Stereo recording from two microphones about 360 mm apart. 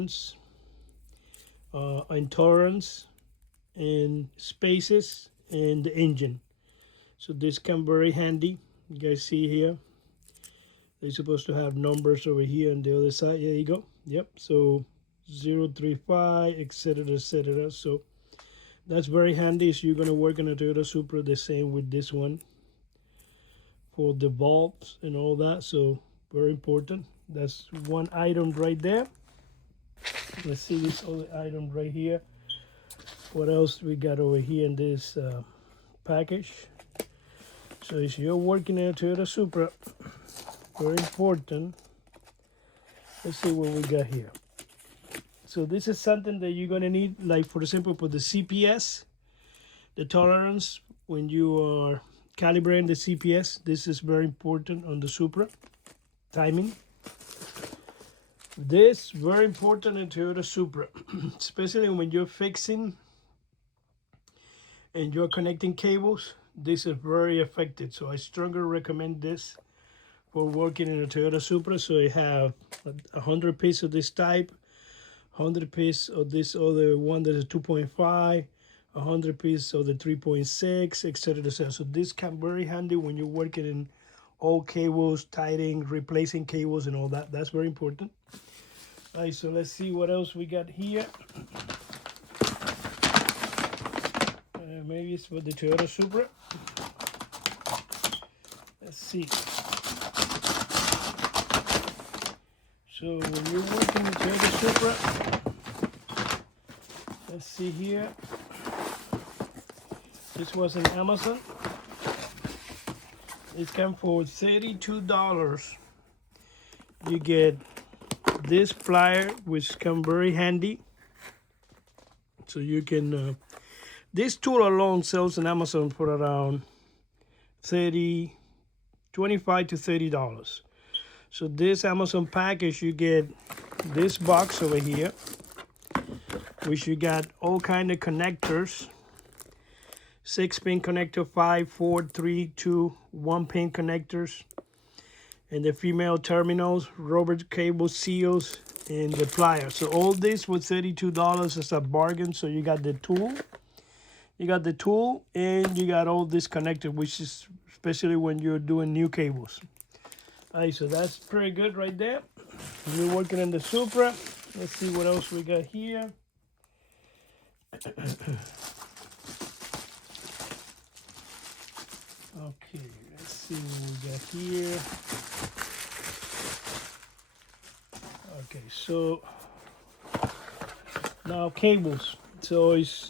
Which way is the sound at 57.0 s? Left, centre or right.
Centre.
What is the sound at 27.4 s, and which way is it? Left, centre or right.
Speech, centre.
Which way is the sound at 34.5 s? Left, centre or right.
Left.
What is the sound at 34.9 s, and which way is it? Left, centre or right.
Speech, centre.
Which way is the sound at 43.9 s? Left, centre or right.
Centre.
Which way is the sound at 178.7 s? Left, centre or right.
Centre.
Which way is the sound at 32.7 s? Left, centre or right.
Centre.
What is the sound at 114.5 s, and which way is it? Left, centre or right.
Speech, centre.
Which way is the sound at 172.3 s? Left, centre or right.
Centre.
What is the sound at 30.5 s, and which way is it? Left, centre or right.
Speech, centre.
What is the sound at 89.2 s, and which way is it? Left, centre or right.
Speech, centre.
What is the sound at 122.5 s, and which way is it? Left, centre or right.
Speech, centre.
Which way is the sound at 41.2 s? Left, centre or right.
Centre.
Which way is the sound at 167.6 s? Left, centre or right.
Centre.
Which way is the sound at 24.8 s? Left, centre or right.
Centre.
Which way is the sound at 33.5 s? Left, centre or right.
Centre.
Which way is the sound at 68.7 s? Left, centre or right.
Centre.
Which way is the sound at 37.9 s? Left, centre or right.
Centre.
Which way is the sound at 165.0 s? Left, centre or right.
Centre.